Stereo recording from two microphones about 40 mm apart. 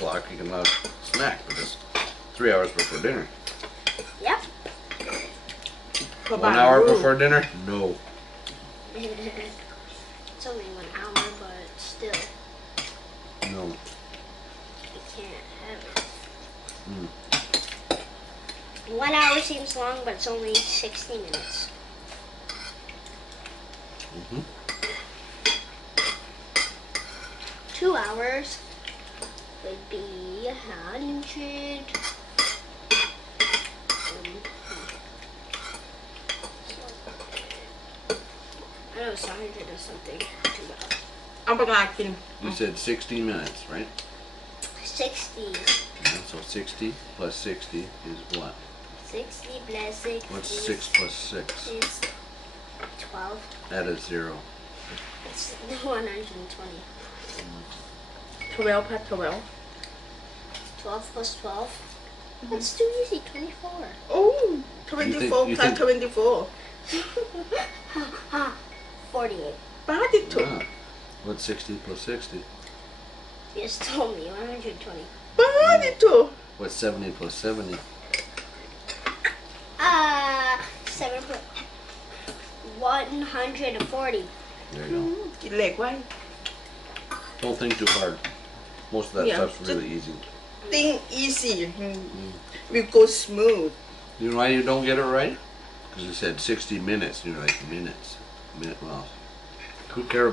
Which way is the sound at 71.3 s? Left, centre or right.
Centre.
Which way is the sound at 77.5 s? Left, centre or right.
Centre.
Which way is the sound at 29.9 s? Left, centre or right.
Centre.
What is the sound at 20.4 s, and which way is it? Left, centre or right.
Speech, centre.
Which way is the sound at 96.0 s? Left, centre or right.
Centre.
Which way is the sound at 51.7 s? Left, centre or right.
Centre.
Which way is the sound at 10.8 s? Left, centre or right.
Centre.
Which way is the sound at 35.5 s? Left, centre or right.
Centre.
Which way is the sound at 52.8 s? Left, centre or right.
Centre.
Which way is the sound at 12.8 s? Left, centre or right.
Centre.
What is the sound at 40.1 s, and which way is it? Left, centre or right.
Stir, centre.